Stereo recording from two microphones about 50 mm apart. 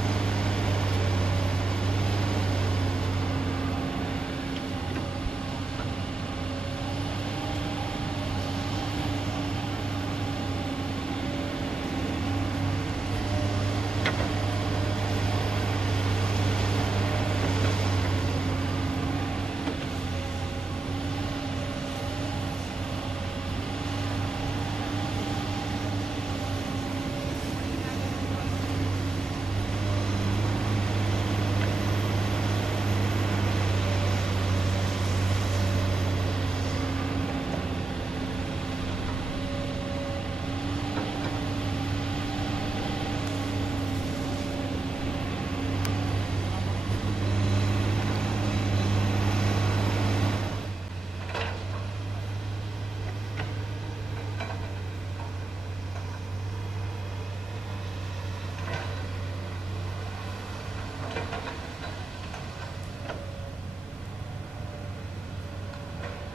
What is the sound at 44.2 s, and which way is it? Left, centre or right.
Vehicle, centre.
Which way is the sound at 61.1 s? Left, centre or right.
Centre.